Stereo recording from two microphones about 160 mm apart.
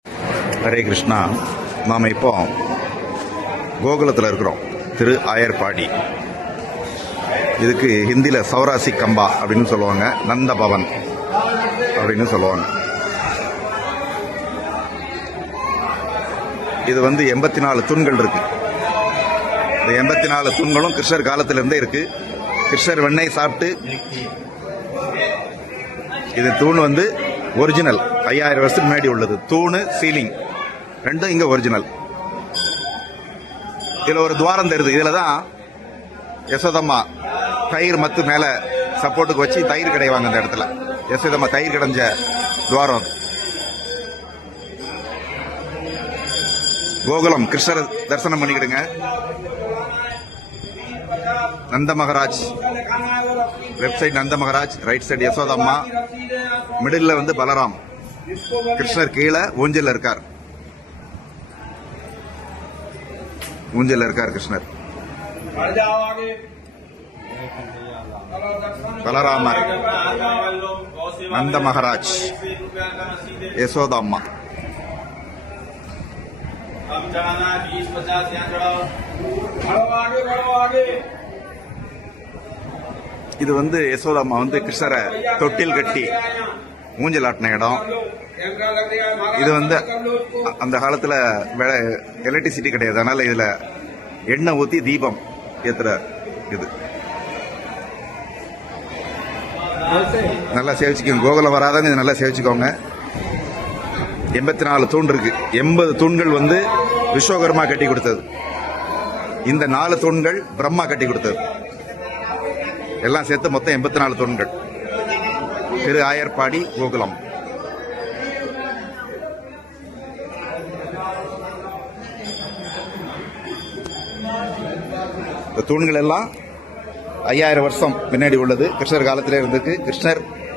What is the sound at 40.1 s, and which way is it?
A man's voice, 10° left (ahead or behind).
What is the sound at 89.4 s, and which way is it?
A man's voice, 5° right (ahead or behind).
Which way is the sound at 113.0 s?
5° right (ahead or behind).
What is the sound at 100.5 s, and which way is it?
A man's voice, 5° right (ahead or behind).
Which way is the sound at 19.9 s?
5° right (ahead or behind).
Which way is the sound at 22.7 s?
5° right (ahead or behind).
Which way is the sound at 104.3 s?
5° right (ahead or behind).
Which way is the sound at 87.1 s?
Centre (ahead or behind).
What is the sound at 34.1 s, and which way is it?
A man's voice, 5° right (ahead or behind).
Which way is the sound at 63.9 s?
Centre (ahead or behind).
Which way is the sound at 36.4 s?
10° right (ahead or behind).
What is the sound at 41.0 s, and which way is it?
A man's voice, 10° right (ahead or behind).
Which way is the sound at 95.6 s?
20° right (ahead or behind).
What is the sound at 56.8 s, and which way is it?
A man's voice, centre (ahead or behind).